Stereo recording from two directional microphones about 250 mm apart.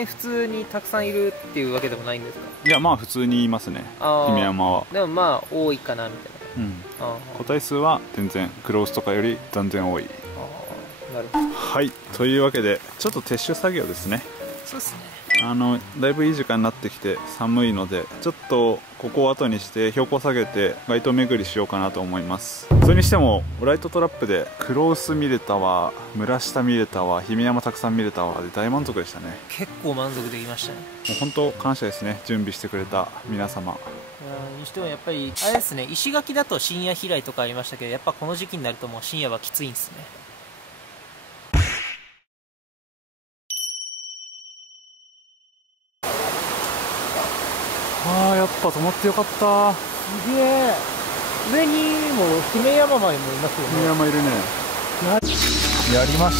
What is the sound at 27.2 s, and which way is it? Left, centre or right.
Speech, centre.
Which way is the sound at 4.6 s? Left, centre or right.
Left.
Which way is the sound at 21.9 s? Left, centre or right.
Left.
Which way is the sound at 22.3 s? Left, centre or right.
Centre.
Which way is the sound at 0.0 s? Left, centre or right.
Centre.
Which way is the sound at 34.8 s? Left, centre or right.
Centre.